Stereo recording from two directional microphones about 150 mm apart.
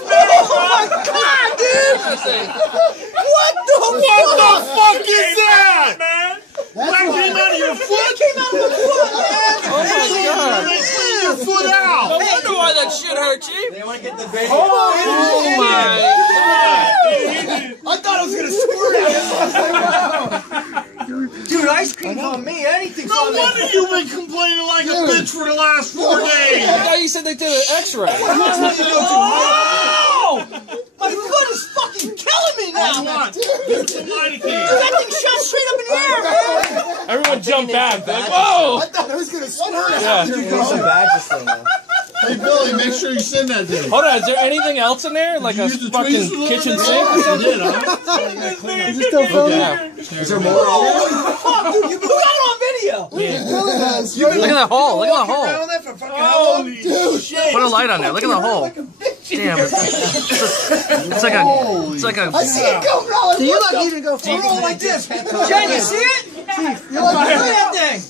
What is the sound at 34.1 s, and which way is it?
Speech, 45° right (ahead or behind).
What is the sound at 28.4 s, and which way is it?
Speech, 55° right (ahead or behind).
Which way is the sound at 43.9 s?
25° right (ahead or behind).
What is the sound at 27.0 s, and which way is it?
Speech, 20° right (ahead or behind).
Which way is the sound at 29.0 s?
30° right (ahead or behind).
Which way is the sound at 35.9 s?
10° right (ahead or behind).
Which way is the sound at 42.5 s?
40° right (ahead or behind).